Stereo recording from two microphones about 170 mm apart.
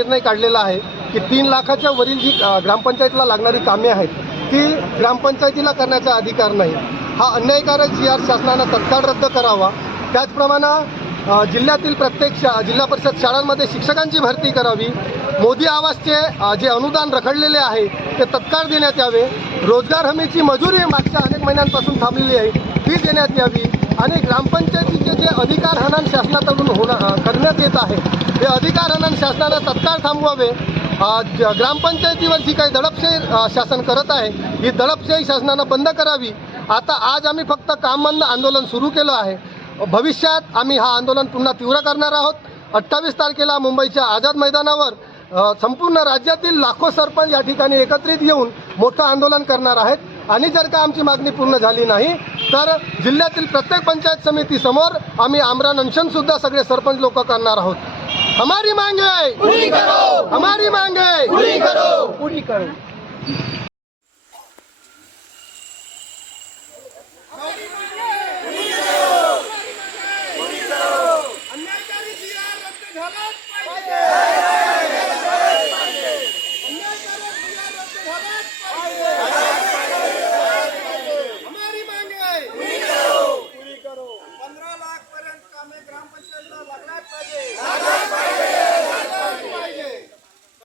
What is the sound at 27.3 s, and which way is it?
Speech, 15° right (ahead or behind).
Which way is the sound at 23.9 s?
20° right (ahead or behind).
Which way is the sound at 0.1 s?
5° left (ahead or behind).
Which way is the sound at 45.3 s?
5° left (ahead or behind).